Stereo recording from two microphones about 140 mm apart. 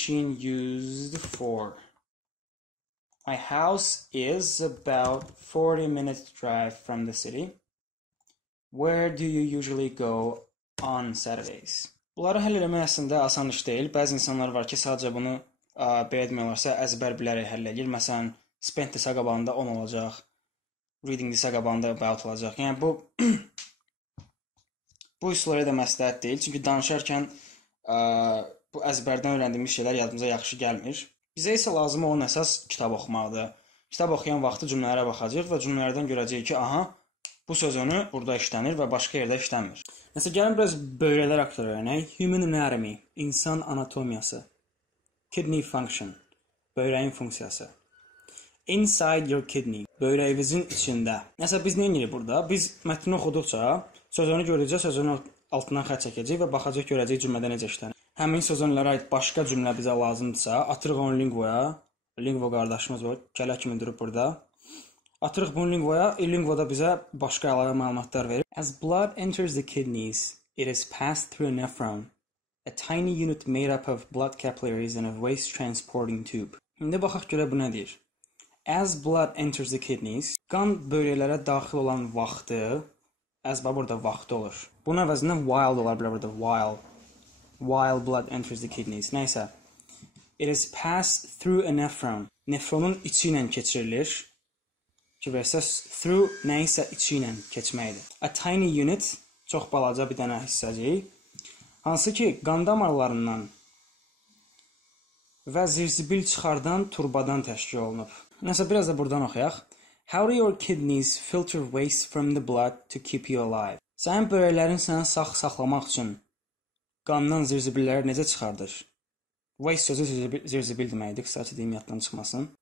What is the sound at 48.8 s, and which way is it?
Speech, 45° left (ahead or behind).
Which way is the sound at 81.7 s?
50° left (ahead or behind).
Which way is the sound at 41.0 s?
40° left (ahead or behind).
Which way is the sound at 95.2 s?
45° left (ahead or behind).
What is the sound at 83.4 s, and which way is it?
Speech, 40° left (ahead or behind).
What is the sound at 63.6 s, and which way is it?
Speech, 45° left (ahead or behind).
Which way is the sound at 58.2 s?
45° left (ahead or behind).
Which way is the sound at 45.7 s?
50° left (ahead or behind).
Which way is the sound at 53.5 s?
55° left (ahead or behind).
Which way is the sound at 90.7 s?
45° left (ahead or behind).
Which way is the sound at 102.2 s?
45° left (ahead or behind).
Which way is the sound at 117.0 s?
40° left (ahead or behind).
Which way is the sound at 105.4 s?
40° left (ahead or behind).